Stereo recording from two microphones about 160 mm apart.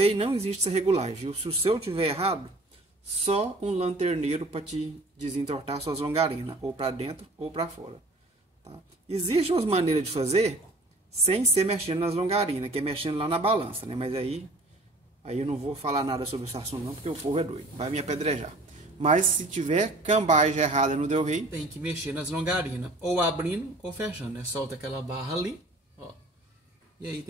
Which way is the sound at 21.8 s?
10° right (ahead or behind).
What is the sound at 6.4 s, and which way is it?
Speech, 20° right (ahead or behind).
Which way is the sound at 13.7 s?
35° right (ahead or behind).